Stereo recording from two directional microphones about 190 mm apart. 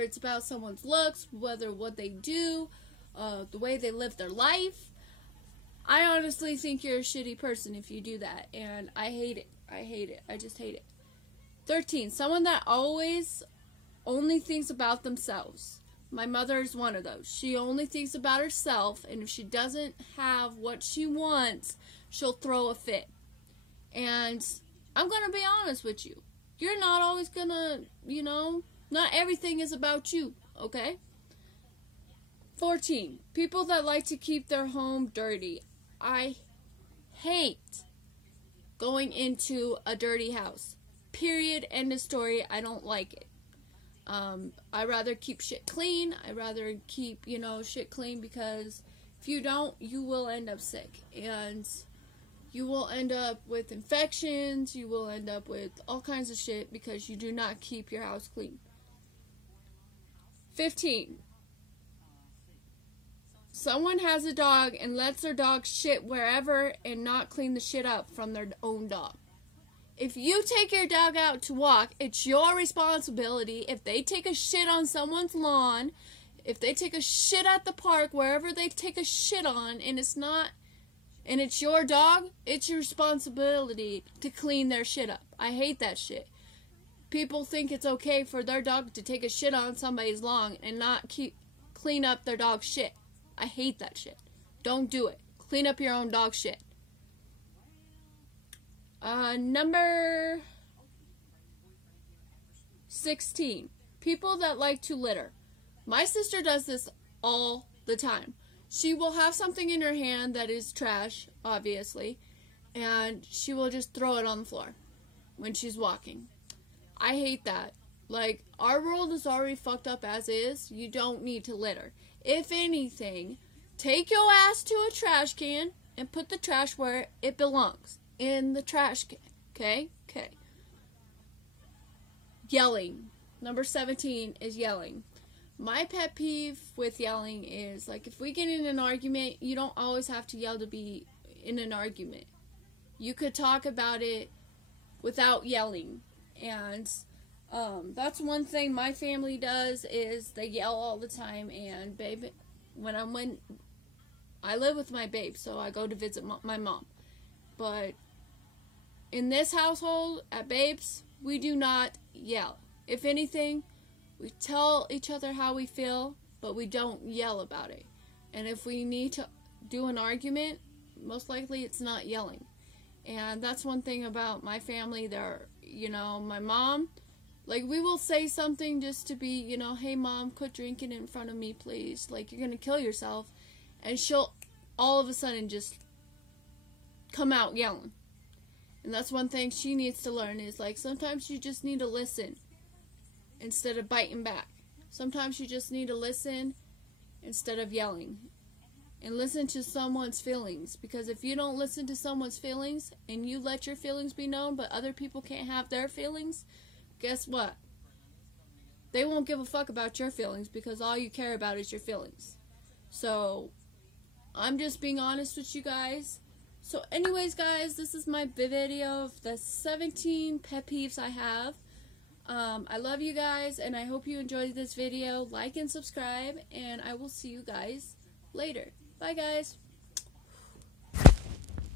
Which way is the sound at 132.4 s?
25° left (ahead or behind).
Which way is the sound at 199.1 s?
25° left (ahead or behind).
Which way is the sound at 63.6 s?
20° left (ahead or behind).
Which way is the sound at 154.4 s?
25° left (ahead or behind).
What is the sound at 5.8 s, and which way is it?
A woman's voice, 25° left (ahead or behind).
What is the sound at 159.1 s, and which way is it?
A woman's voice, 25° left (ahead or behind).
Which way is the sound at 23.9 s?
25° left (ahead or behind).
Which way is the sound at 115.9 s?
25° left (ahead or behind).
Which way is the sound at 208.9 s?
25° left (ahead or behind).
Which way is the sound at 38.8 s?
25° left (ahead or behind).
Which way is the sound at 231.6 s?
90° right.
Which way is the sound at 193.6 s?
25° left (ahead or behind).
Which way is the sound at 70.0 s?
25° left (ahead or behind).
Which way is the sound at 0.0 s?
25° left (ahead or behind).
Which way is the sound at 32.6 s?
25° left (ahead or behind).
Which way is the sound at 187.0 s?
25° left (ahead or behind).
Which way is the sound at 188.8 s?
25° left (ahead or behind).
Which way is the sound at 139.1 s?
25° left (ahead or behind).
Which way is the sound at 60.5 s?
20° left (ahead or behind).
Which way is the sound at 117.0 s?
25° left (ahead or behind).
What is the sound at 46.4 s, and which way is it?
Speech, 25° left (ahead or behind).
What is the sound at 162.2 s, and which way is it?
A woman's voice, 25° left (ahead or behind).